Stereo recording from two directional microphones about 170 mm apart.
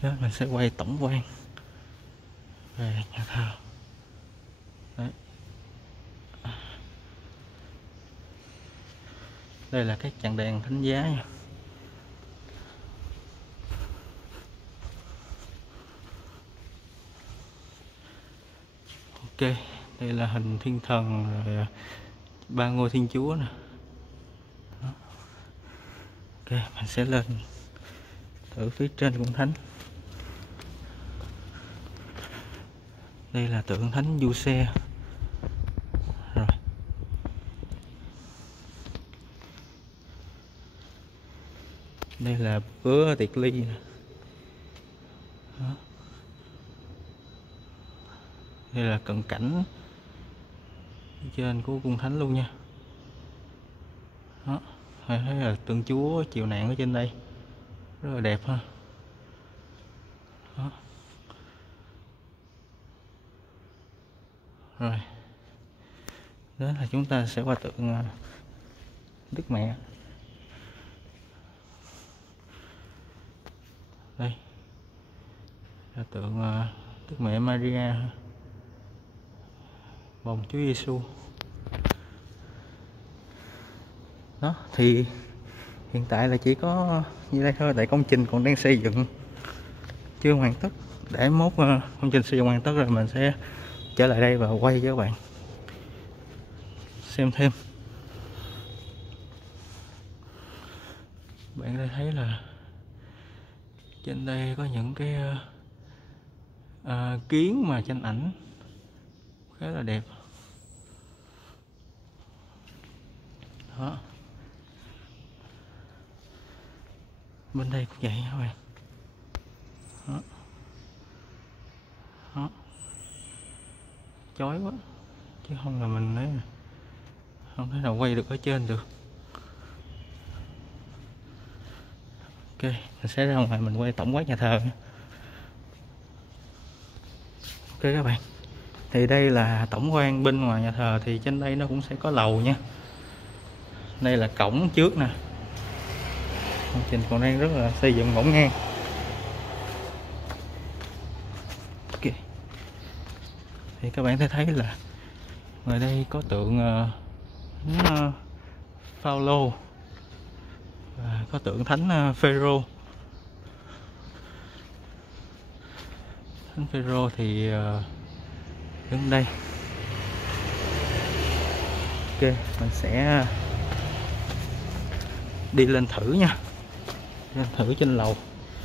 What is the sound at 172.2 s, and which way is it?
Speech, 15° left (ahead or behind).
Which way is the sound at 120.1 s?
5° right (ahead or behind).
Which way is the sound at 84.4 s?
20° left (ahead or behind).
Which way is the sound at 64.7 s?
Centre (ahead or behind).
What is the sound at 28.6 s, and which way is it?
Speech, 5° left (ahead or behind).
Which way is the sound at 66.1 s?
Centre (ahead or behind).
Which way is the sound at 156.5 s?
10° right (ahead or behind).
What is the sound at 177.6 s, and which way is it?
Speech, 30° left (ahead or behind).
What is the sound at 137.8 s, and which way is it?
Speech, 10° left (ahead or behind).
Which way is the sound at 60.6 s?
Centre (ahead or behind).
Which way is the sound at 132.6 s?
Centre (ahead or behind).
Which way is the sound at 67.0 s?
Centre (ahead or behind).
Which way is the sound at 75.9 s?
10° right (ahead or behind).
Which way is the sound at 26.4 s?
10° left (ahead or behind).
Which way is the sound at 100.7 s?
15° right (ahead or behind).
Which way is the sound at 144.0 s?
Centre (ahead or behind).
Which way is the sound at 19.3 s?
Centre (ahead or behind).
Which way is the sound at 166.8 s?
5° right (ahead or behind).